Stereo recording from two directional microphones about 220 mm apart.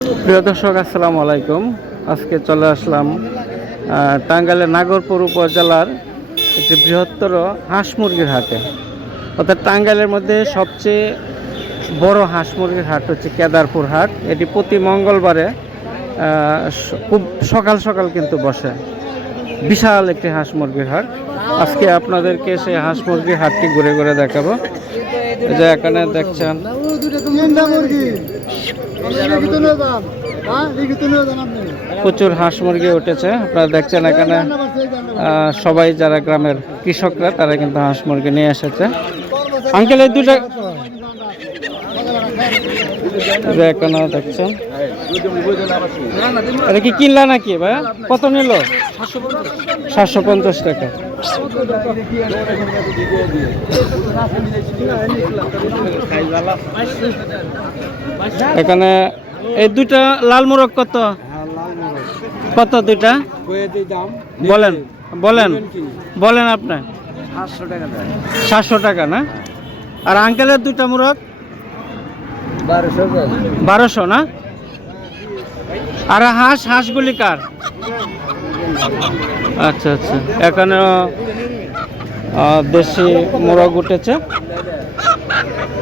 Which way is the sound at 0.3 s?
15° right (ahead or behind).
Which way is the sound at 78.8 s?
25° right (ahead or behind).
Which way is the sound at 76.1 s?
Centre (ahead or behind).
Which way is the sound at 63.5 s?
30° left (ahead or behind).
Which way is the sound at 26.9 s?
15° left (ahead or behind).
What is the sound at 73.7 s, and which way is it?
A man's voice, centre (ahead or behind).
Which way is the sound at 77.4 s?
20° right (ahead or behind).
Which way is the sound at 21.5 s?
10° right (ahead or behind).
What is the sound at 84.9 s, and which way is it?
Honk, 15° right (ahead or behind).